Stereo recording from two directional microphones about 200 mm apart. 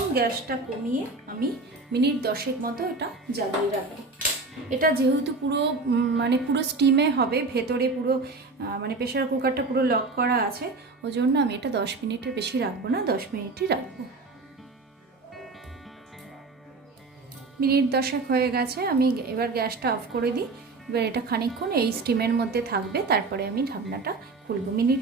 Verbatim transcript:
গ্যাসটা কমিয়ে আমি মিনিট দশেক মতো এটা জ্বালিয়ে রাখবো। এটা যেহেতু পুরো মানে পুরো স্টিমে হবে, ভেতরে পুরো মানে প্রেশার কুকারটা পুরো লক করা আছে, ওই জন্য আমি এটা দশ মিনিটের বেশি রাখবো না, দশ মিনিটই রাখবো। মিনিট দশেক হয়ে গেছে, আমি এবার গ্যাসটা অফ করে দিই। এবার এটা খানিকক্ষণ এই স্টিমের মধ্যে থাকবে, তারপরে আমি ঢাকনাটা খুলবো। মিনিট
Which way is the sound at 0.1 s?
50° right (ahead or behind).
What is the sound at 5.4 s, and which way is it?
A woman's voice, 65° right (ahead or behind).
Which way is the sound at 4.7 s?
45° right (ahead or behind).